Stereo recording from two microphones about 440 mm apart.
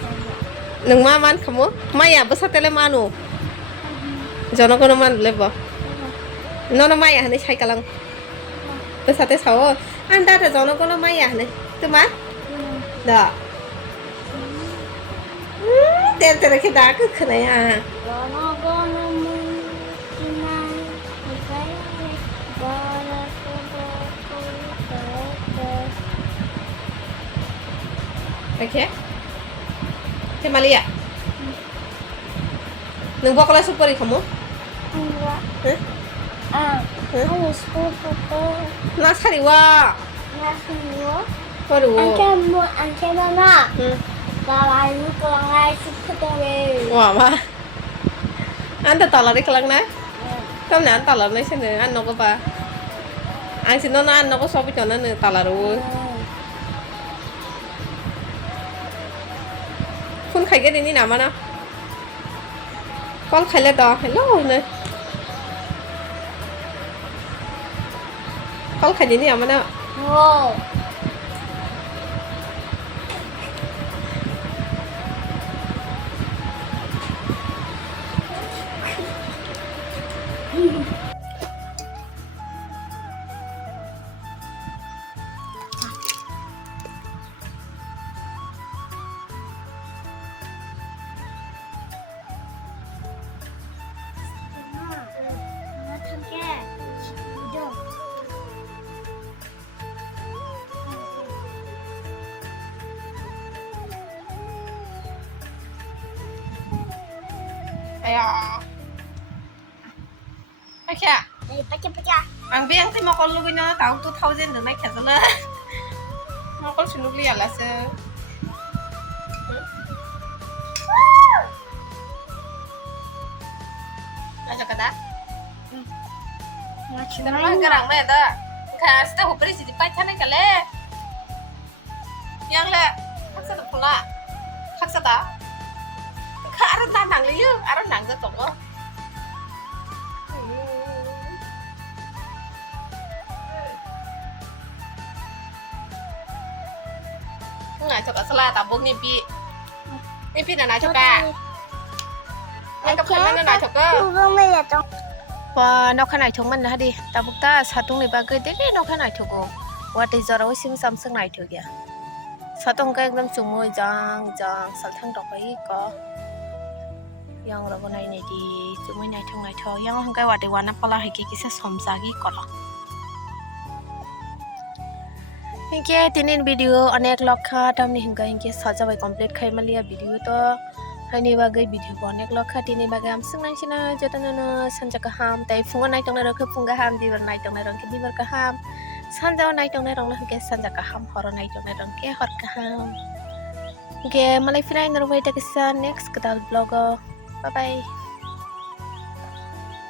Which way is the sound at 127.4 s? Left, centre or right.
Left.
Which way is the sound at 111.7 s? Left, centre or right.
Left.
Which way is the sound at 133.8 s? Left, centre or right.
Left.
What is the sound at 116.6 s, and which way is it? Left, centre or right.
A woman's voice, left.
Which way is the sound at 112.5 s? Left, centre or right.
Left.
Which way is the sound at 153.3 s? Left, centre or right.
Left.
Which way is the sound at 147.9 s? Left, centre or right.
Left.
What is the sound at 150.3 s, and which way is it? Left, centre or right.
Speech, left.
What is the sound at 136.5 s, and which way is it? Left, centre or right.
Music, left.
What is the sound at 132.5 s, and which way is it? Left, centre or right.
Speech, left.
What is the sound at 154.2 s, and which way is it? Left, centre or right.
A child's voice, centre.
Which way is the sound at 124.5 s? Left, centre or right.
Left.